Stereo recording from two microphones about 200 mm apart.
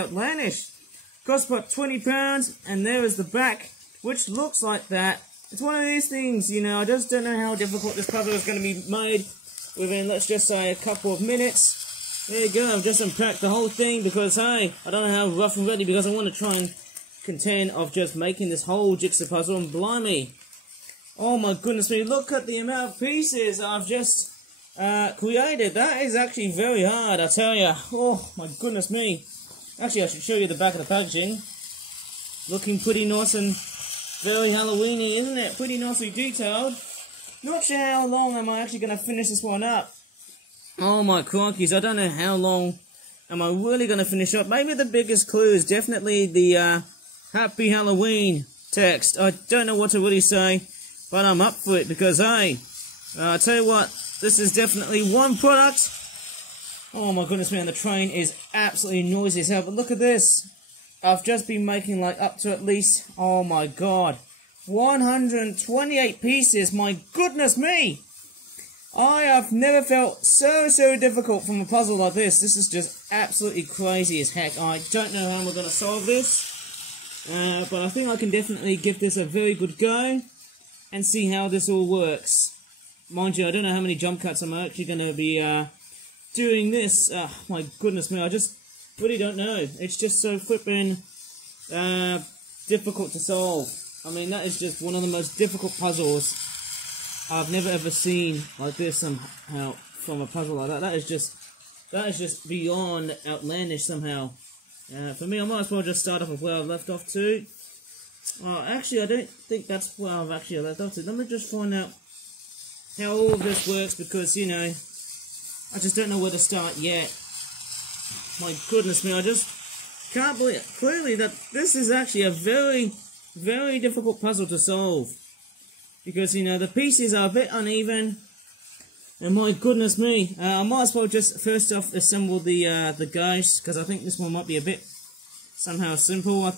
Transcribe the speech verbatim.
Outlandish. Cost about twenty pounds, and there is the back, which looks like that. It's one of these things, you know, I just don't know how difficult this puzzle is going to be made within, let's just say, a couple of minutes. There you go, I've just unpacked the whole thing because, hey, I don't know how rough and ready, because I want to try and contend of just making this whole jigsaw puzzle, and blimey. Oh my goodness me, look at the amount of pieces I've just uh, created. That is actually very hard, I tell you. Oh my goodness me. Actually, I should show you the back of the packaging. Looking pretty nice and very Halloween-y, isn't it? Pretty nicely detailed. Not sure how long am I actually going to finish this one up. Oh my crikeys, I don't know how long am I really going to finish up. Maybe the biggest clue is definitely the uh, Happy Halloween text. I don't know what to really say, but I'm up for it because, hey, uh, I tell you what, this is definitely one product. Oh my goodness man, the train is absolutely noisy as hell, but look at this. I've just been making like up to at least, oh my god, one hundred twenty-eight pieces, my goodness me! I have never felt so, so difficult from a puzzle like this. This is just absolutely crazy as heck. I don't know how we're going to solve this, uh, but I think I can definitely give this a very good go and see how this all works. Mind you, I don't know how many jump cuts I'm actually going to be uh, doing this. Oh my goodness me, I just really don't know. It's just so flipping uh, difficult to solve. I mean, that is just one of the most difficult puzzles I've never ever seen like this somehow from a puzzle like that. That is just that is just beyond outlandish somehow. Uh, for me, I might as well just start off with where I've left off to. Uh, actually, I don't think that's where I've actually left off to. Let me just find out how all of this works, because, you know, I just don't know where to start yet. My goodness me, I just can't believe clearly that this is actually a very, very difficult puzzle to solve. Because, you know, the pieces are a bit uneven. And my goodness me, uh, I might as well just first off assemble the uh, the ghost, because I think this one might be a bit somehow simple. I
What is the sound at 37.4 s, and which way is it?
Speech, 40° left (ahead or behind).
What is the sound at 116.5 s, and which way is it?
Speech, 50° left (ahead or behind).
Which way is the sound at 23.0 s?
15° left (ahead or behind).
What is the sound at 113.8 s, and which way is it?
Speech, 35° left (ahead or behind).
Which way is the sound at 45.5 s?
55° left (ahead or behind).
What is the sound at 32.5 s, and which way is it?
Speech, 25° left (ahead or behind).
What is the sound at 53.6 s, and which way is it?
Speech, 90° left.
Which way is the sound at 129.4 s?
20° left (ahead or behind).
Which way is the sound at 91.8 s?
90° left.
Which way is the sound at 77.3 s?
35° left (ahead or behind).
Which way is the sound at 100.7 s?
40° left (ahead or behind).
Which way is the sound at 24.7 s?
35° left (ahead or behind).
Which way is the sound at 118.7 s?
35° left (ahead or behind).